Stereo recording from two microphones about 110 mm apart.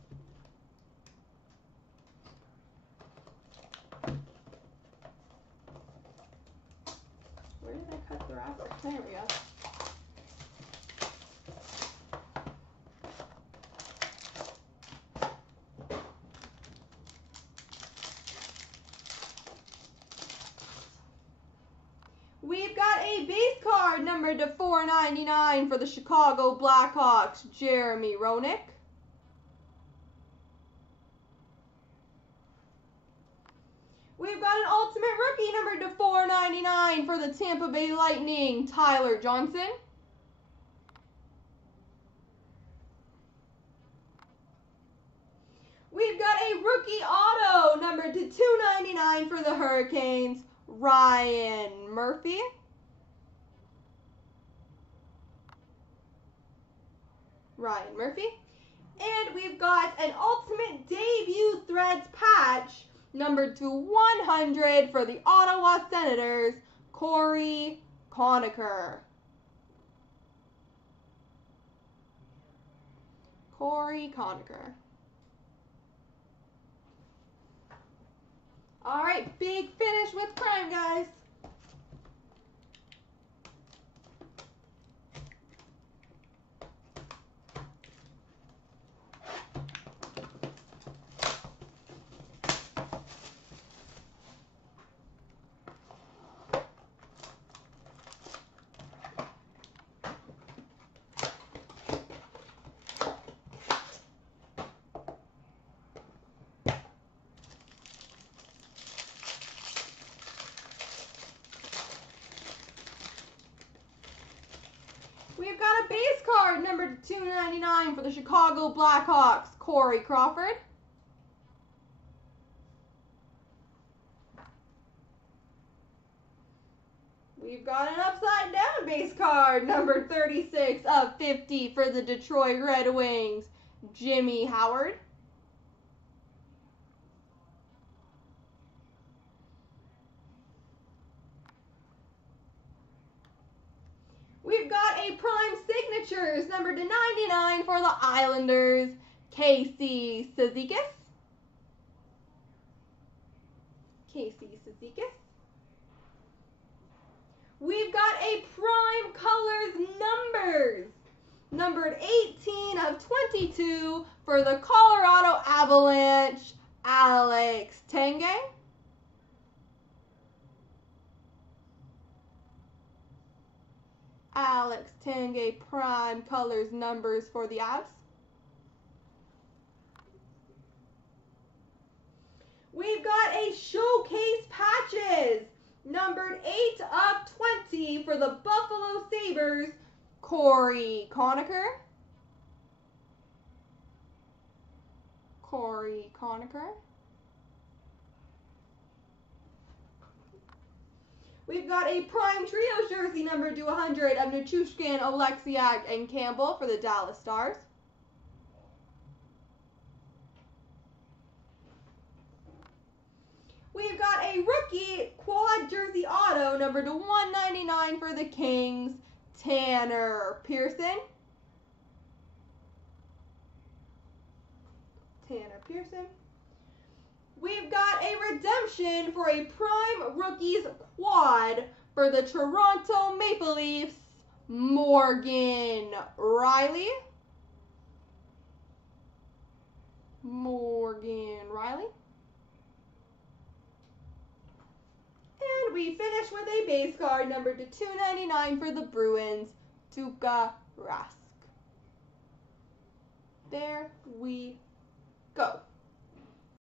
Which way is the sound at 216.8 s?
30° left (ahead or behind).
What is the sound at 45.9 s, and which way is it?
Speech, 20° left (ahead or behind).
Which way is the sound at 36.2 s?
30° left (ahead or behind).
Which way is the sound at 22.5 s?
20° left (ahead or behind).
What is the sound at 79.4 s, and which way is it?
Speech, 30° left (ahead or behind).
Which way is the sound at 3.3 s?
15° left (ahead or behind).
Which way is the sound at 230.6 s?
30° left (ahead or behind).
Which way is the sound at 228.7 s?
30° right (ahead or behind).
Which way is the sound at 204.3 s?
30° left (ahead or behind).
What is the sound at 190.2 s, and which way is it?
A woman's voice, 25° left (ahead or behind).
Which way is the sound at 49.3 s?
20° left (ahead or behind).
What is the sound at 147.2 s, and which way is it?
Speech, 30° left (ahead or behind).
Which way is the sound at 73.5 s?
30° left (ahead or behind).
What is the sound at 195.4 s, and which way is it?
A child's voice, 30° left (ahead or behind).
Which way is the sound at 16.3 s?
Centre (ahead or behind).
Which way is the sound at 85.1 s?
10° left (ahead or behind).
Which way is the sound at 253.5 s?
25° left (ahead or behind).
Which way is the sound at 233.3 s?
30° left (ahead or behind).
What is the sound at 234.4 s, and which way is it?
A woman's voice, 30° left (ahead or behind).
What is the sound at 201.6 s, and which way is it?
A woman's voice, 20° left (ahead or behind).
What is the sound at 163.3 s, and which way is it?
A woman's voice, 20° left (ahead or behind).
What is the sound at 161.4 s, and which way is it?
Speech, 15° left (ahead or behind).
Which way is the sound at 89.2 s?
10° left (ahead or behind).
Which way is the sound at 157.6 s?
15° left (ahead or behind).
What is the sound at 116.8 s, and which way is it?
A woman's voice, 25° left (ahead or behind).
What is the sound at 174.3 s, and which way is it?
A woman's voice, 25° left (ahead or behind).